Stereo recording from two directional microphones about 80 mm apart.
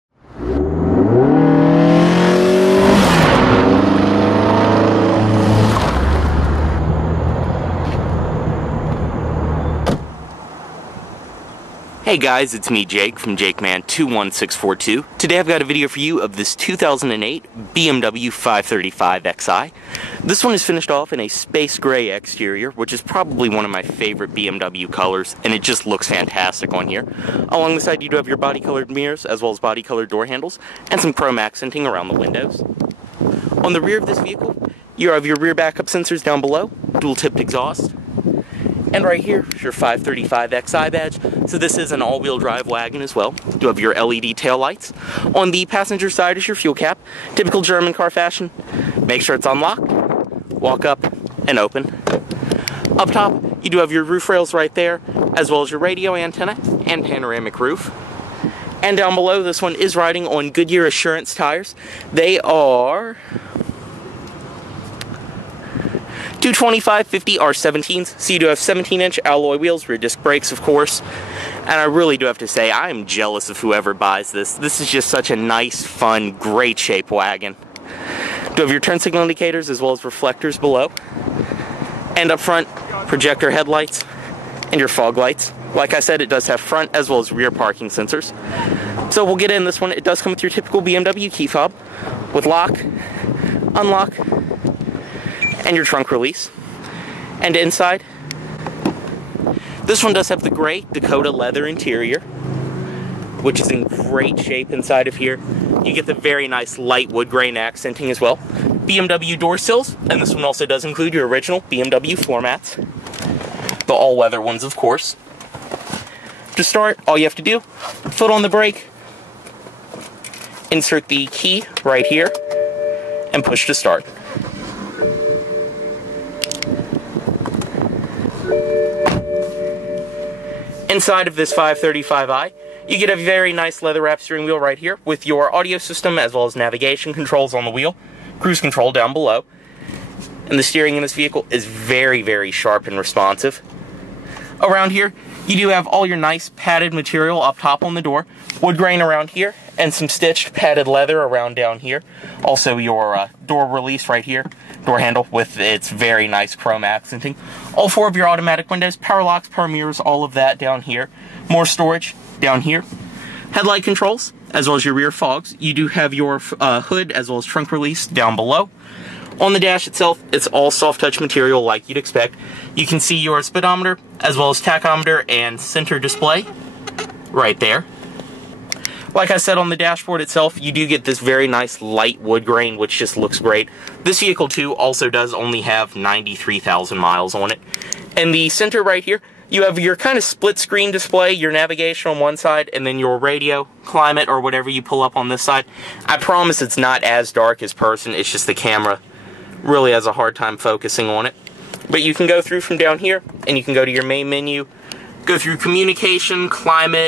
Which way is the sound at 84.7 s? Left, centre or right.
Centre.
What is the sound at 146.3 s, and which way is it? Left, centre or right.
Speech, centre.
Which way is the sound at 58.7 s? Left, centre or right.
Centre.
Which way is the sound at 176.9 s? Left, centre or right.
Centre.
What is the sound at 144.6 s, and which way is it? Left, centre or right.
Speech, centre.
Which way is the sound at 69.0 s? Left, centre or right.
Centre.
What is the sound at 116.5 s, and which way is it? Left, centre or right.
Speech, centre.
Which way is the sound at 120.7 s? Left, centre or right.
Centre.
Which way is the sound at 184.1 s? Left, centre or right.
Centre.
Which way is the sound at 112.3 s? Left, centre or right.
Centre.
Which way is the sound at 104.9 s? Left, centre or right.
Centre.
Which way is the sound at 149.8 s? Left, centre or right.
Centre.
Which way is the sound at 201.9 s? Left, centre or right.
Centre.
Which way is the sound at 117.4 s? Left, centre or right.
Centre.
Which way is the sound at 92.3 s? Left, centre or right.
Right.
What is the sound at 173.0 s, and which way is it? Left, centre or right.
Speech, centre.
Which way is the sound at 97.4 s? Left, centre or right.
Centre.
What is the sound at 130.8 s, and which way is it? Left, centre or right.
Speech, centre.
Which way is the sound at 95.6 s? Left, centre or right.
Right.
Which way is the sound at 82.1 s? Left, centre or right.
Centre.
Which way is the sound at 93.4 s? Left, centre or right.
Right.